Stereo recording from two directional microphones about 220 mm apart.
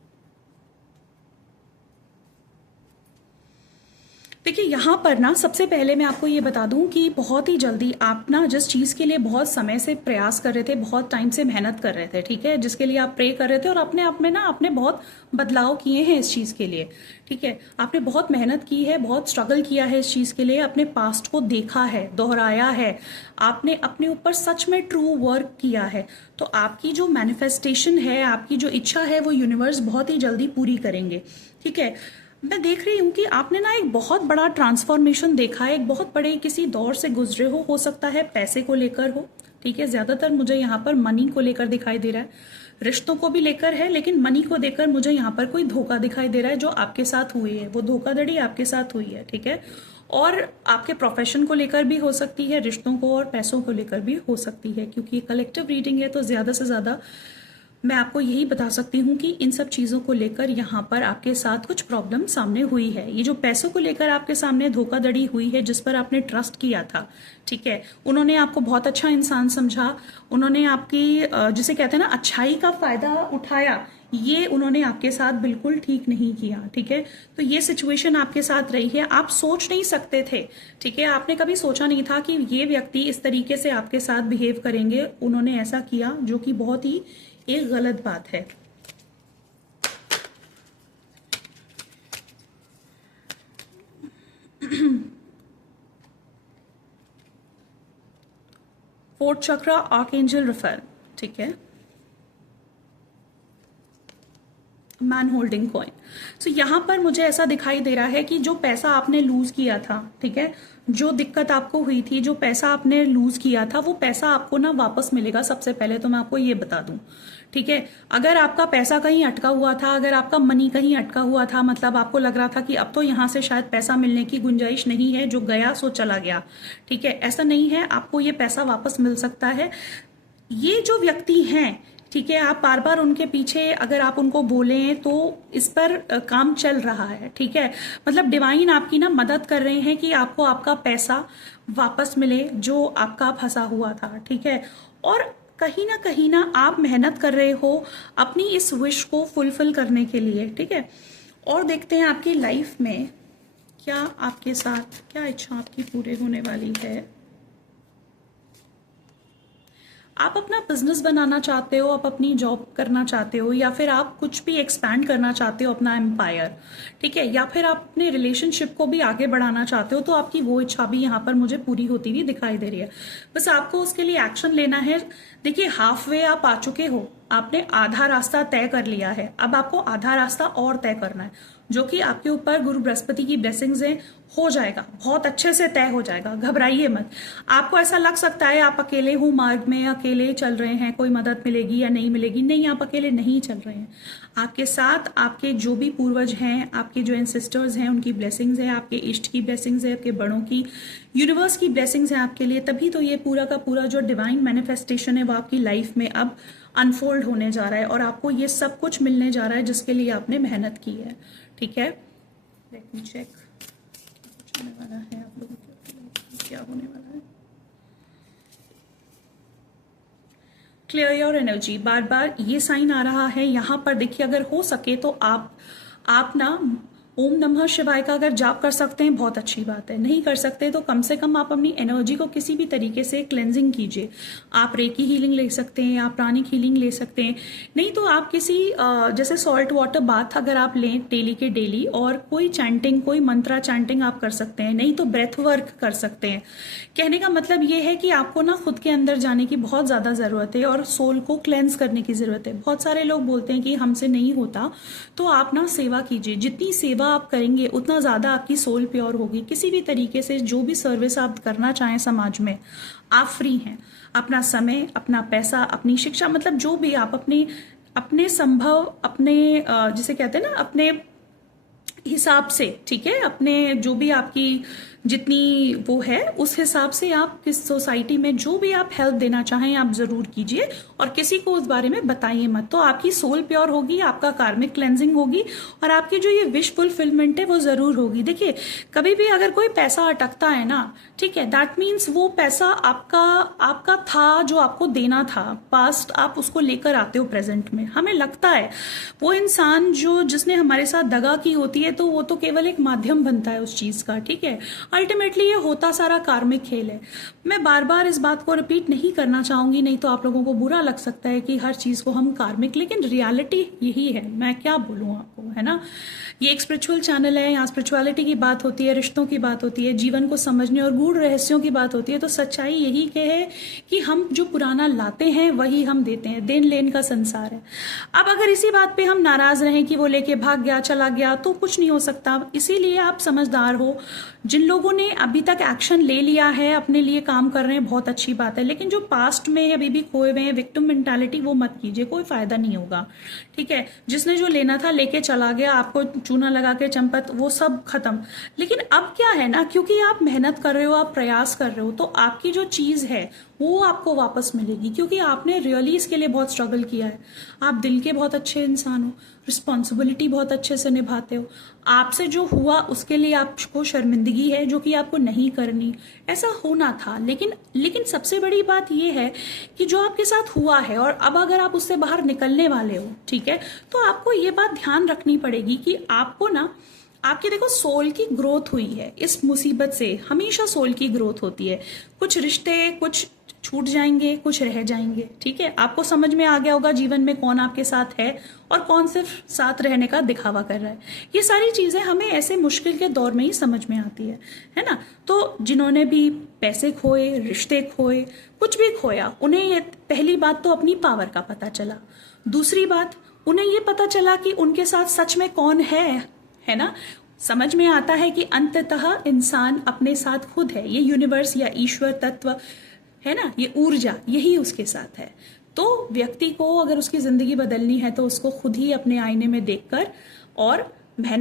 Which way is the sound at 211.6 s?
50° left (ahead or behind).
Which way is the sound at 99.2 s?
50° left (ahead or behind).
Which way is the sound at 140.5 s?
50° left (ahead or behind).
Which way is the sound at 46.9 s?
45° left (ahead or behind).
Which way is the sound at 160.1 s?
50° left (ahead or behind).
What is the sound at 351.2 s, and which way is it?
A woman's voice, 50° left (ahead or behind).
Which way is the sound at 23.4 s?
50° left (ahead or behind).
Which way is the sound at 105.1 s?
50° left (ahead or behind).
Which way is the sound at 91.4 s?
20° left (ahead or behind).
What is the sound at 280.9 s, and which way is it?
A woman's voice, 50° left (ahead or behind).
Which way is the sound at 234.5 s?
50° left (ahead or behind).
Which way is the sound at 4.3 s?
50° left (ahead or behind).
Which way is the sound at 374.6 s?
50° left (ahead or behind).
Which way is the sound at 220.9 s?
50° left (ahead or behind).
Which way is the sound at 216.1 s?
30° left (ahead or behind).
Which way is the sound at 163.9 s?
50° left (ahead or behind).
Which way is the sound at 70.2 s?
50° left (ahead or behind).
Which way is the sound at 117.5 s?
50° left (ahead or behind).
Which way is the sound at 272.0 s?
50° left (ahead or behind).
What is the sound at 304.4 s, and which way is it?
A woman's voice, 50° left (ahead or behind).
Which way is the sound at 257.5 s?
50° left (ahead or behind).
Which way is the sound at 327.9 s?
50° left (ahead or behind).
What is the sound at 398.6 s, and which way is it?
A woman's voice, 50° left (ahead or behind).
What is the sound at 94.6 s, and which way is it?
Throat clearing, 50° left (ahead or behind).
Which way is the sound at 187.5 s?
50° left (ahead or behind).